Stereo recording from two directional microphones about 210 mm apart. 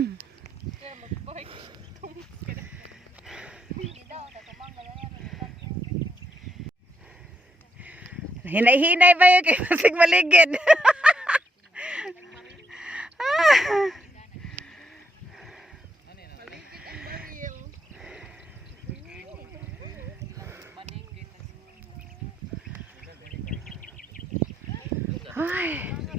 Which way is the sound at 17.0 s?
45° right (ahead or behind).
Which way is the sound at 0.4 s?
30° right (ahead or behind).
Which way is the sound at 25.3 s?
10° right (ahead or behind).